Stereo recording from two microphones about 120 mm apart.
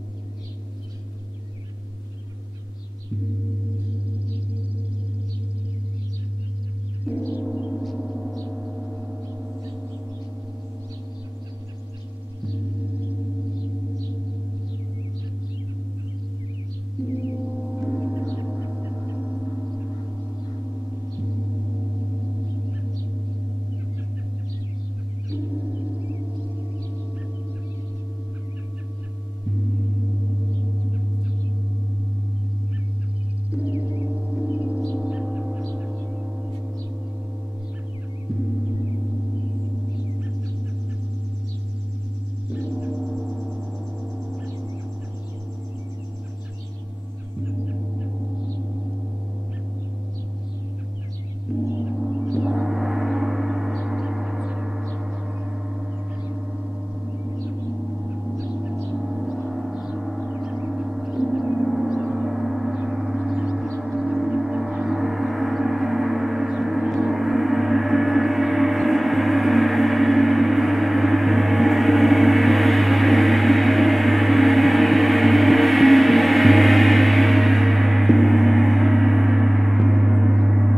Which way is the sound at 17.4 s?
Centre (ahead or behind).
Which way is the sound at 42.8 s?
Centre (ahead or behind).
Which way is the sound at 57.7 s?
5° right (ahead or behind).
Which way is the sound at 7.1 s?
15° right (ahead or behind).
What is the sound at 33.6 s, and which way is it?
Gong, 15° right (ahead or behind).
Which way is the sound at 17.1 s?
20° right (ahead or behind).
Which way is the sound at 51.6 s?
15° right (ahead or behind).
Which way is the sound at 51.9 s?
5° right (ahead or behind).